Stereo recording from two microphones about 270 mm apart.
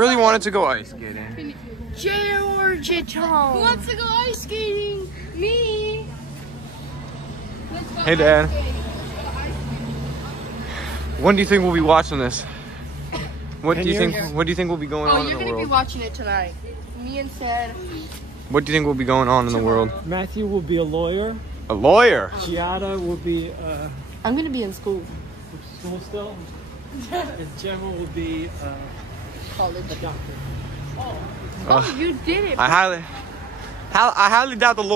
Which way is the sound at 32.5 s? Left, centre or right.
Centre.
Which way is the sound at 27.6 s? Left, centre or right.
Right.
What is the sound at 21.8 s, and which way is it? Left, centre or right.
Speech, centre.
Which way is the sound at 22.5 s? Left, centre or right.
Centre.